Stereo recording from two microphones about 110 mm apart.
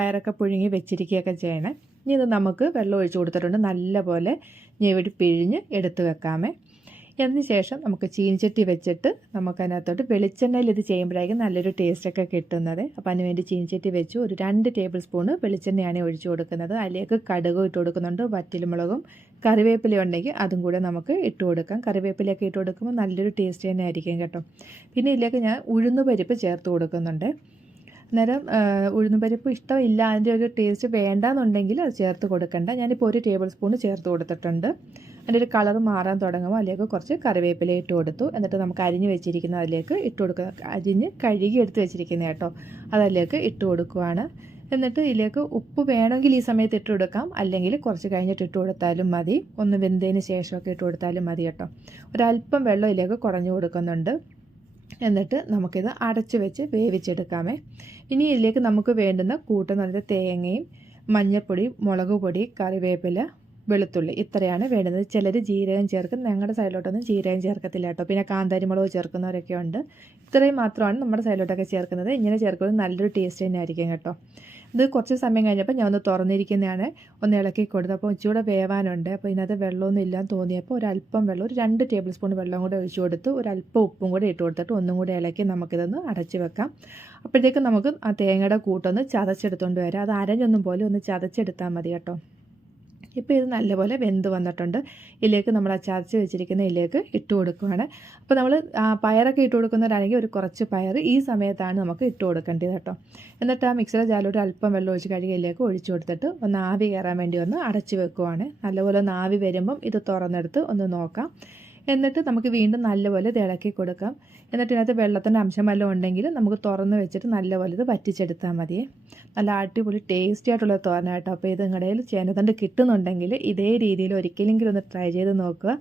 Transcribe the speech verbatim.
പയറൊക്കെ പുഴുങ്ങി വെച്ചിരിക്കുകയൊക്കെ ചെയ്യണേ. ഇനി ഇത് നമുക്ക് വെള്ളം ഒഴിച്ച് കൊടുത്തിട്ടുണ്ട് നല്ലപോലെ ഞെവിടി പിഴിഞ്ഞ് എടുത്ത് വെക്കാമേ. അതിന് ശേഷം നമുക്ക് ചീനിച്ചട്ടി വെച്ചിട്ട് നമുക്കതിനകത്തോട്ട് വെളിച്ചെണ്ണയിൽ ഇത് ചെയ്യുമ്പോഴേക്കും നല്ലൊരു ടേസ്റ്റൊക്കെ കിട്ടുന്നത്. അപ്പോൾ അതിന് വേണ്ടി ചീനിച്ചട്ടി വെച്ചു. ഒരു രണ്ട് ടേബിൾ സ്പൂണ് വെളിച്ചെണ്ണയാണ് ഒഴിച്ചു കൊടുക്കുന്നത്. അതിലേക്ക് കടുകും ഇട്ട് കൊടുക്കുന്നുണ്ട്, വറ്റൽമുളകും കറിവേപ്പില ഉണ്ടെങ്കിൽ അതും കൂടെ നമുക്ക് ഇട്ട് കൊടുക്കാം. കറിവേപ്പിലയൊക്കെ ഇട്ട് കൊടുക്കുമ്പോൾ നല്ലൊരു ടേസ്റ്റ് തന്നെ ആയിരിക്കും കേട്ടോ. പിന്നെ ഇതിലേക്ക് ഞാൻ ഉഴുന്നുപരിപ്പ് ചേർത്ത് കൊടുക്കുന്നുണ്ട്. അന്നേരം ഉഴുന്നുപരിപ്പ് ഇഷ്ടമില്ല, അതിൻ്റെ ഒരു ടേസ്റ്റ് വേണ്ടാന്നുണ്ടെങ്കിൽ അത് ചേർത്ത് കൊടുക്കണ്ട. ഞാനിപ്പോൾ ഒരു ടേബിൾ സ്പൂൺ ചേർത്ത് കൊടുത്തിട്ടുണ്ട്. അതിൻ്റെ ഒരു കളർ മാറാൻ തുടങ്ങുമ്പോൾ അതിലേക്ക് കുറച്ച് കറിവേപ്പില ഇട്ട് കൊടുത്തു. എന്നിട്ട് നമുക്ക് അരിഞ്ഞ് വെച്ചിരിക്കുന്ന അതിലേക്ക് ഇട്ട് കൊടുക്കുക. അരിഞ്ഞ് കഴുകി എടുത്ത് വെച്ചിരിക്കുന്നത് കേട്ടോ, അതതിലേക്ക് ഇട്ട് കൊടുക്കുകയാണ്. എന്നിട്ട് ഇതിലേക്ക് ഉപ്പ് വേണമെങ്കിൽ ഈ സമയത്ത് ഇട്ട് കൊടുക്കാം, അല്ലെങ്കിൽ കുറച്ച് കഴിഞ്ഞിട്ട് ഇട്ട് കൊടുത്താലും മതി. ഒന്ന് വെന്തതിന് ശേഷമൊക്കെ ഇട്ട് കൊടുത്താലും മതി കേട്ടോ. ഒരല്പം വെള്ളം ഇതിലേക്ക് കുടഞ്ഞു കൊടുക്കുന്നുണ്ട്. എന്നിട്ട് നമുക്കിത് അടച്ചു വെച്ച് വേവിച്ചെടുക്കാമേ. ഇനി ഇതിലേക്ക് നമുക്ക് വേണ്ടുന്ന കൂട്ടെന്ന് പറയുന്നത് തേങ്ങയും മഞ്ഞൾപ്പൊടി, മുളക് പൊടി, കറിവേപ്പില, വെളുത്തുള്ളി, ഇത്രയാണ് വേണ്ടുന്നത്. ചിലർ ജീരകം ചേർക്കും, ഞങ്ങളുടെ സൈഡിലോട്ടൊന്നും ജീരകം ചേർക്കത്തില്ല കേട്ടോ. പിന്നെ കാന്താരി മുളക് ചേർക്കുന്നവരൊക്കെ ഉണ്ട്. ഇത്രയും മാത്രമാണ് നമ്മുടെ സൈഡിലോട്ടൊക്കെ ചേർക്കുന്നത്. ഇങ്ങനെ ചേർക്കുന്നത് നല്ലൊരു ടേസ്റ്റ് തന്നെ ആയിരിക്കും കേട്ടോ. ഇത് കുറച്ച് സമയം കഴിഞ്ഞപ്പോൾ ഞാൻ ഒന്ന് തുറന്നിരിക്കുന്നതാണ്, ഒന്ന് ഇളക്കി കൊടുത്തു. അപ്പോൾ ഇച്ചിരി വേവാനുണ്ട്. അപ്പോൾ ഇതിനകത്ത് വെള്ളമൊന്നും ഇല്ലാന്ന് തോന്നിയപ്പോൾ ഒരല്പം വെള്ളം, ഒരു രണ്ട് ടേബിൾ സ്പൂൺ വെള്ളം കൂടെ ഒഴിച്ചു കൊടുത്ത് ഒരല്പം ഉപ്പും കൂടെ ഇട്ട് കൊടുത്തിട്ട് ഒന്നും കൂടെ ഇളക്കി നമുക്കിതൊന്ന് അടച്ച് വെക്കാം. അപ്പോഴത്തേക്കും നമുക്ക് ആ തേങ്ങയുടെ കൂട്ടൊന്ന് ചതച്ചെടുത്തുകൊണ്ട് വരാം. അത് അരഞ്ഞൊന്നും പോലെ ഒന്ന് ചതച്ചെടുത്താൽ മതി കേട്ടോ. ഇപ്പോൾ ഇത് നല്ലപോലെ വെന്ത് വന്നിട്ടുണ്ട്. ഇതിലേക്ക് നമ്മൾ ആ ചതച്ച് വെച്ചിരിക്കുന്ന ഇതിലേക്ക് ഇട്ട് കൊടുക്കുകയാണ്. അപ്പോൾ നമ്മൾ പയറൊക്കെ ഇട്ട് കൊടുക്കുന്നവരാണെങ്കിൽ ഒരു കുറച്ച് പയർ ഈ സമയത്താണ് നമുക്ക് ഇട്ട് കൊടുക്കേണ്ടത് കേട്ടോ. എന്നിട്ട് ആ മിക്സിയുടെ ജാറിലോട്ട് അല്പം വെള്ളം ഒഴിച്ച് കഴുകി ഇതിലേക്ക് ഒഴിച്ചു കൊടുത്തിട്ട് ഒന്ന് ആവി കയറാൻ വേണ്ടി ഒന്ന് അടച്ച് വെക്കുവാണ്. നല്ലപോലെ ഒന്ന് ആവി വരുമ്പം ഇത് തുറന്നെടുത്ത് ഒന്ന് നോക്കാം. എന്നിട്ട് നമുക്ക് വീണ്ടും നല്ലപോലെ ഇത് ഇളക്കി കൊടുക്കാം. എന്നിട്ട് ഇതിനകത്ത് വെള്ളത്തിൻ്റെ അംശം വല്ലതും ഉണ്ടെങ്കിൽ നമുക്ക് തുറന്ന് വെച്ചിട്ട് നല്ലപോലെ ഇത് വറ്റിച്ചെടുത്താൽ മതിയേ. നല്ല അടിപൊളി ടേസ്റ്റി ആയിട്ടുള്ള തോരനായിട്ടോ. അപ്പോൾ ഇത് നിങ്ങളുടെ കയ്യിൽ ചേനത്തണ്ട് കിട്ടുന്നുണ്ടെങ്കിൽ ഇതേ രീതിയിൽ ഒരിക്കലെങ്കിലും ഒന്ന് ട്രൈ ചെയ്ത് നോക്കുക.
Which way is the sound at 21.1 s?
25° right (ahead or behind).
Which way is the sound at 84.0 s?
20° right (ahead or behind).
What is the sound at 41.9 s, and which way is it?
A woman's voice, 30° right (ahead or behind).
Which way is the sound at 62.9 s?
30° right (ahead or behind).